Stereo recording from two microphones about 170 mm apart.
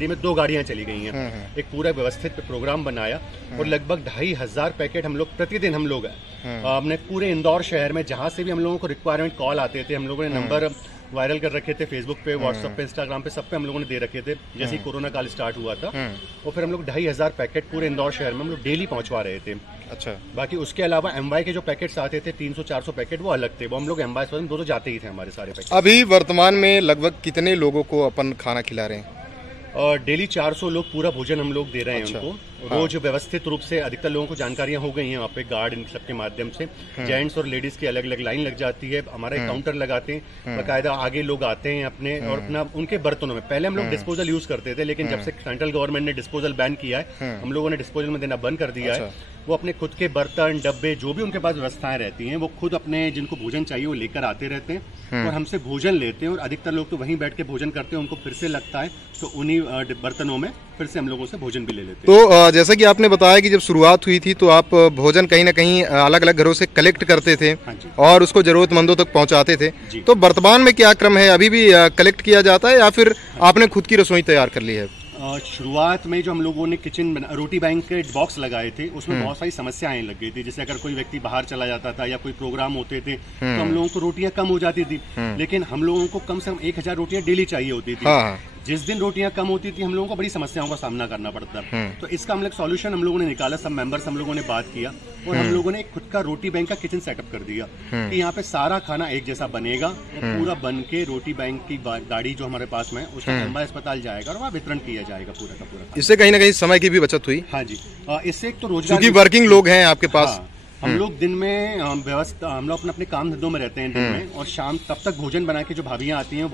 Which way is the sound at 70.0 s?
5° right (ahead or behind).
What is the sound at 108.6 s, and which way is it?
A man's voice, 5° right (ahead or behind).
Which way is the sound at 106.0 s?
5° right (ahead or behind).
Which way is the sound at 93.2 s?
Centre (ahead or behind).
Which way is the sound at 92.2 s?
5° right (ahead or behind).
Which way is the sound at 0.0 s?
Centre (ahead or behind).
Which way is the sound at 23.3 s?
Centre (ahead or behind).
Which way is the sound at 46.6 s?
5° right (ahead or behind).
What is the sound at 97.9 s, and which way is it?
A man's voice, centre (ahead or behind).